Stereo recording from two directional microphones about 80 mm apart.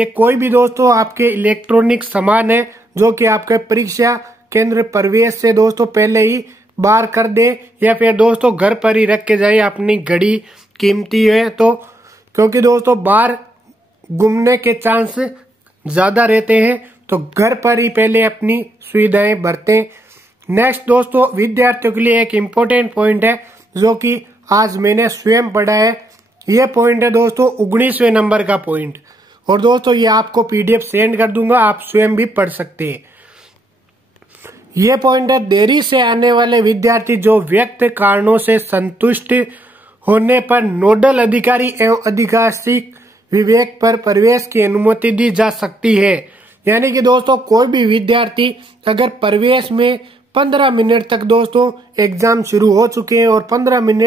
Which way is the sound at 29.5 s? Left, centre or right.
Right.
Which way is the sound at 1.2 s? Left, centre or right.
Right.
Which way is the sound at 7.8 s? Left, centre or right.
Right.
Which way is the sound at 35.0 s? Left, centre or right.
Right.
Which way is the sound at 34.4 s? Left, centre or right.
Right.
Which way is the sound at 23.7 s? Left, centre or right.
Right.